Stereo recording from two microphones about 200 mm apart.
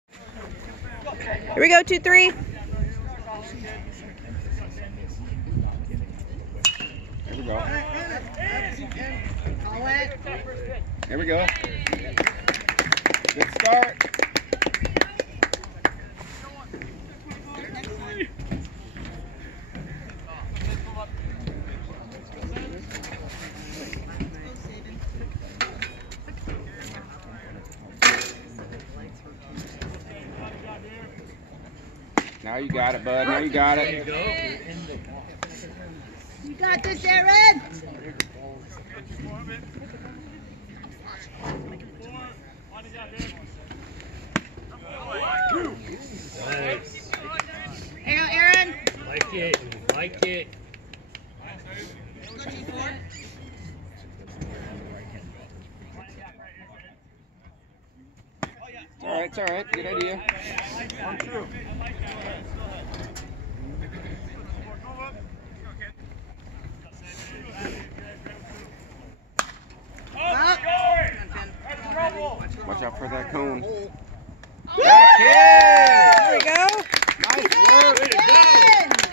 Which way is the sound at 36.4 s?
55° right (ahead or behind).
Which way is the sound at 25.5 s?
55° right (ahead or behind).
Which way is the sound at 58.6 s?
35° right (ahead or behind).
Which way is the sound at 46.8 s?
50° right (ahead or behind).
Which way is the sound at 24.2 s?
45° right (ahead or behind).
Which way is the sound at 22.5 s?
50° right (ahead or behind).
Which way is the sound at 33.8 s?
50° right (ahead or behind).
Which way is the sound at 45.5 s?
50° right (ahead or behind).